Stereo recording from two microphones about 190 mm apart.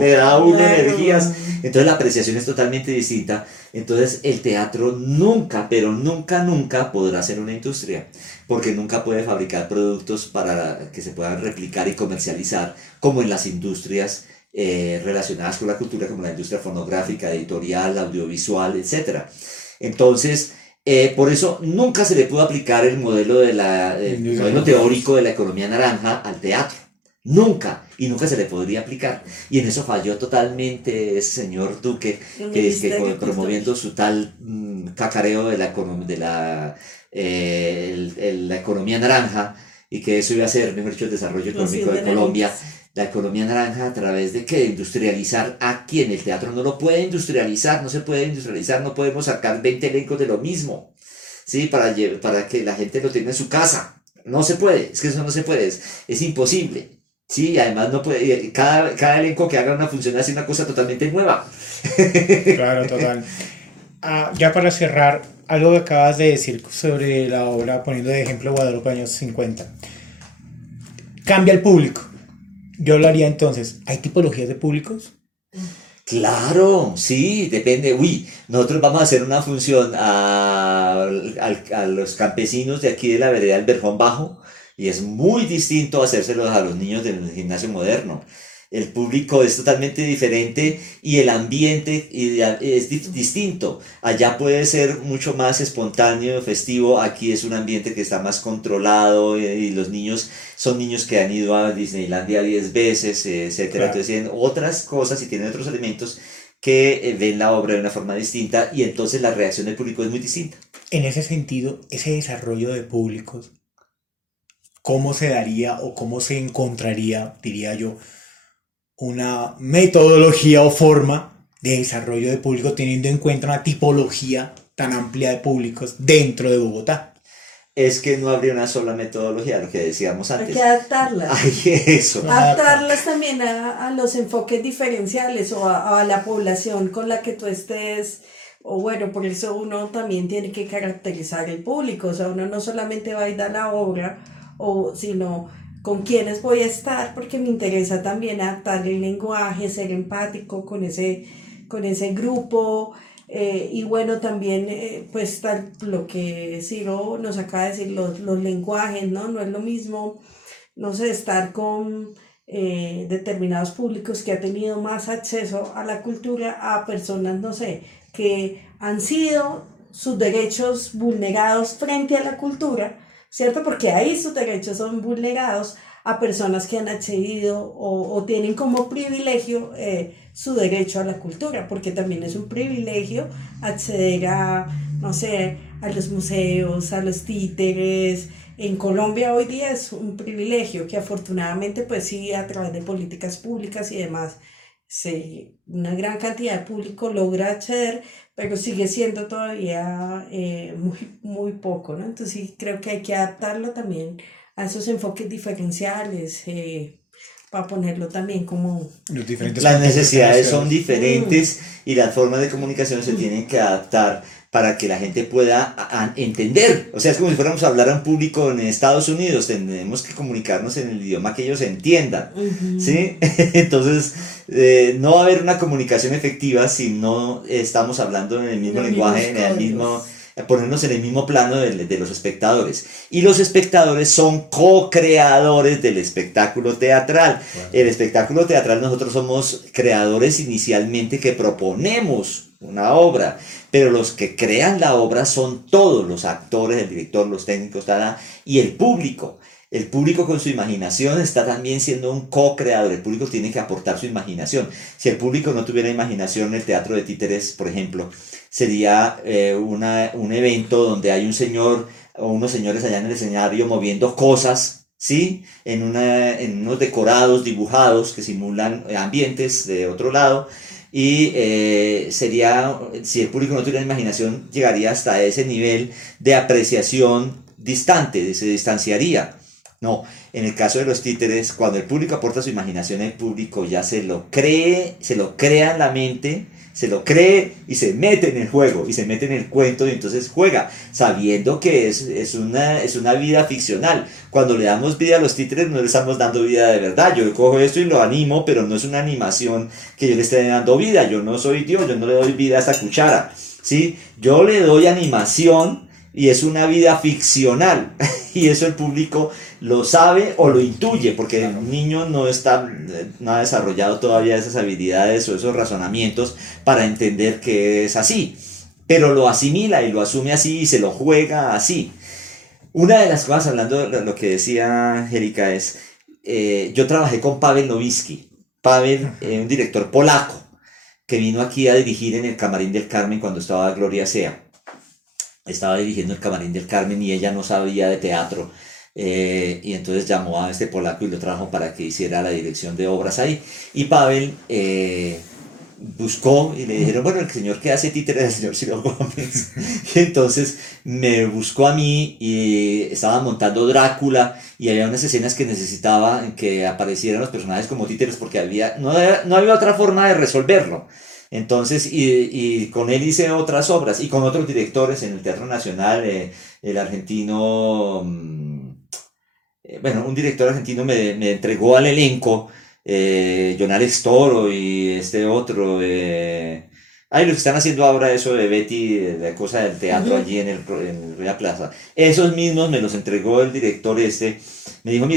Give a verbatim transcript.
da uno claro. energías, entonces la apreciación es totalmente distinta. Entonces el teatro nunca, pero nunca, nunca podrá ser una industria, porque nunca puede fabricar productos para que se puedan replicar y comercializar como en las industrias eh, relacionadas con la cultura, como la industria fonográfica, editorial, audiovisual, etcétera. Entonces, eh, por eso nunca se le pudo aplicar el modelo, de la, el modelo teórico de la economía naranja al teatro. Nunca, y nunca se le podría aplicar. Y en eso falló totalmente ese señor Duque, que, que, que promoviendo su tal mmm, cacareo de la, de la, eh, el, el, la economía naranja, y que eso iba a ser, mejor dicho, el desarrollo económico de Colombia. La economía naranja a través de ¿qué? Industrializar a quién. El teatro no lo puede industrializar, no se puede industrializar, no podemos sacar veinte elencos de lo mismo, ¿sí? Para, para que la gente lo tenga en su casa. No se puede, es que eso no se puede, es, es imposible. Sí, además no puede, cada, cada elenco que haga una función hace una cosa totalmente nueva. Claro, total. Ah, ya para cerrar, algo que acabas de decir sobre la obra, poniendo de ejemplo Guadalupe años cincuenta. Cambia el público. Yo hablaría entonces, ¿hay tipologías de públicos? Claro, sí, depende. Uy, nosotros vamos a hacer una función a, a, a los campesinos de aquí de la vereda del Verjón Bajo, y es muy distinto hacérselos a los niños del gimnasio moderno. El público es totalmente diferente y el ambiente es distinto. Allá puede ser mucho más espontáneo, festivo. Aquí es un ambiente que está más controlado y los niños son niños que han ido a Disneylandia diez veces, etcétera. Claro. Entonces tienen otras cosas y tienen otros elementos que ven la obra de una forma distinta, y entonces la reacción del público es muy distinta. En ese sentido, ese desarrollo de públicos, ¿cómo se daría o cómo se encontraría, diría yo, una metodología o forma de desarrollo de público teniendo en cuenta una tipología tan amplia de públicos dentro de Bogotá? Es que no habría una sola metodología, lo que decíamos antes. Hay que adaptarlas. Ay, eso. Adaptarlas también a, a los enfoques diferenciales o a, a la población con la que tú estés. O bueno, por eso uno también tiene que caracterizar el público. O sea, uno no solamente va a ir a la obra, o, sino con quiénes voy a estar, porque me interesa también adaptar el lenguaje, ser empático con ese, con ese grupo, eh, y bueno, también eh, pues tal, lo que Ciro nos acaba de decir, los, los lenguajes, ¿no? No es lo mismo, no sé, estar con eh, determinados públicos que han tenido más acceso a la cultura a personas, no sé, que han sido sus derechos vulnerados frente a la cultura, ¿cierto? Porque ahí sus derechos son vulnerados a personas que han accedido o, o tienen como privilegio eh, su derecho a la cultura, porque también es un privilegio acceder a, no sé, a los museos, a los títeres. En Colombia hoy día es un privilegio que afortunadamente, pues sí, a través de políticas públicas y demás, se, una gran cantidad de público logra acceder, pero sigue siendo todavía eh, muy, muy poco, ¿no? Entonces sí creo que hay que adaptarlo también a esos enfoques diferenciales, eh, para ponerlo también como... Los diferentes las necesidades son diferentes mm. y las formas de comunicación se mm. tienen que adaptar para que la gente pueda a, a entender. O sea, es como si fuéramos a hablar a un público en Estados Unidos, tenemos que comunicarnos en el idioma que ellos entiendan, uh-huh. ¿sí? Entonces, eh, no va a haber una comunicación efectiva si no estamos hablando en el mismo Los lenguaje, en el mismo, ponernos en el mismo plano de, de los espectadores. Y los espectadores son co-creadores del espectáculo teatral. Bueno. El espectáculo teatral, nosotros somos creadores inicialmente que proponemos una obra, pero los que crean la obra son todos los actores, el director, los técnicos, tada, y el público. El público con su imaginación está también siendo un co-creador. El público tiene que aportar su imaginación. Si el público no tuviera imaginación, el teatro de títeres, por ejemplo, sería eh, una, un evento donde hay un señor o unos señores allá en el escenario moviendo cosas, ¿sí? En, una, en unos decorados dibujados que simulan ambientes de otro lado. Y eh, sería, si el público no tuviera imaginación, llegaría hasta ese nivel de apreciación distante, se distanciaría. No, en el caso de los títeres, cuando el público aporta su imaginación, el público ya se lo cree, se lo crea en la mente, se lo cree y se mete en el juego, y se mete en el cuento, y entonces juega, sabiendo que es, es, una, es una vida ficcional. Cuando le damos vida a los títeres, no le estamos dando vida de verdad. Yo cojo esto y lo animo, pero no es una animación que yo le esté dando vida. Yo no soy Dios, yo no le doy vida a esta cuchara, ¿sí? Yo le doy animación y es una vida ficcional, y eso el público lo sabe o lo intuye, porque claro. El niño no está no ha desarrollado todavía esas habilidades o esos razonamientos para entender que es así, pero lo asimila y lo asume así y se lo juega así. Una de las cosas, hablando de lo que decía Angélica, es eh, yo trabajé con Paweł Nowicki. Paweł, eh, un director polaco que vino aquí a dirigir en el Camarín del Carmen cuando estaba Gloria Sea. Estaba dirigiendo el Camarín del Carmen y ella no sabía de teatro, eh, y entonces llamó a este polaco y lo trajo para que hiciera la dirección de obras ahí. Y Paweł eh, buscó y le dijeron, bueno, el señor que hace títeres es el señor Ciro Gómez. Y entonces me buscó a mí y estaba montando Drácula y había unas escenas que necesitaba que aparecieran los personajes como títeres porque había, no, no había otra forma de resolverlo. Entonces, y, y con él hice otras obras, y con otros directores en el Teatro Nacional, eh, el argentino, eh, bueno, un director argentino me, me entregó al elenco, eh, John Alex Toro y este otro, eh, ay, los que están haciendo ahora eso de Betty, la cosa del teatro uh-huh. allí en el, en el Real Plaza, esos mismos me los entregó el director este, me dijo, mira,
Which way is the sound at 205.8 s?
30° left (ahead or behind).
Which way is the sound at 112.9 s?
45° left (ahead or behind).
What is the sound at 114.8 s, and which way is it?
Speech, 45° left (ahead or behind).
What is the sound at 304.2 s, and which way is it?
Speech, 40° right (ahead or behind).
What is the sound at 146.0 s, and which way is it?
Speech, 30° left (ahead or behind).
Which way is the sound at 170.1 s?
30° left (ahead or behind).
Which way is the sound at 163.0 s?
30° left (ahead or behind).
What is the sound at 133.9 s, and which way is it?
Speech, 30° left (ahead or behind).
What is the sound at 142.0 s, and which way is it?
Speech, 30° left (ahead or behind).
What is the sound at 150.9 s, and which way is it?
Speech, 30° left (ahead or behind).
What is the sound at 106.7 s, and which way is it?
Speech, 45° right (ahead or behind).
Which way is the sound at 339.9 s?
40° right (ahead or behind).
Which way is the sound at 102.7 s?
45° right (ahead or behind).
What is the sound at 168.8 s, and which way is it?
Music, 30° left (ahead or behind).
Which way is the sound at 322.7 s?
40° right (ahead or behind).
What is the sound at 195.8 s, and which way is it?
A woman's voice, 30° left (ahead or behind).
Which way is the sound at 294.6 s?
45° right (ahead or behind).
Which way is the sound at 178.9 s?
30° left (ahead or behind).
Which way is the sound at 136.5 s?
30° left (ahead or behind).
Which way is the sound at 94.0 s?
45° right (ahead or behind).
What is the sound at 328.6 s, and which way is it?
Speech, 40° right (ahead or behind).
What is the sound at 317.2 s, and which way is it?
Speech, 40° right (ahead or behind).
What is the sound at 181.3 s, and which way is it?
A woman's voice, 30° left (ahead or behind).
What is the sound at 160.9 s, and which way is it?
Music, 30° left (ahead or behind).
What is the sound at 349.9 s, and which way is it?
Speech, 40° right (ahead or behind).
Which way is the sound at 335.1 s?
40° right (ahead or behind).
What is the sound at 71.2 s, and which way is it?
Speech, 45° left (ahead or behind).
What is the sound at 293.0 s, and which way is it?
Speech, 45° right (ahead or behind).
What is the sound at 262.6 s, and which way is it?
Speech, 40° right (ahead or behind).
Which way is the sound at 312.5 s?
40° right (ahead or behind).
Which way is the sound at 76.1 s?
45° right (ahead or behind).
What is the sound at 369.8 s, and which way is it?
Speech, 40° right (ahead or behind).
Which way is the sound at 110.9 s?
40° left (ahead or behind).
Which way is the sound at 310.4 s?
40° right (ahead or behind).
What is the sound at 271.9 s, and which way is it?
Speech, 40° right (ahead or behind).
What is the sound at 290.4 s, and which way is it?
Speech, 40° right (ahead or behind).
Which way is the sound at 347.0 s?
40° right (ahead or behind).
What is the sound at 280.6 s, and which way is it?
Speech, 45° right (ahead or behind).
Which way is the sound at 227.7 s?
40° right (ahead or behind).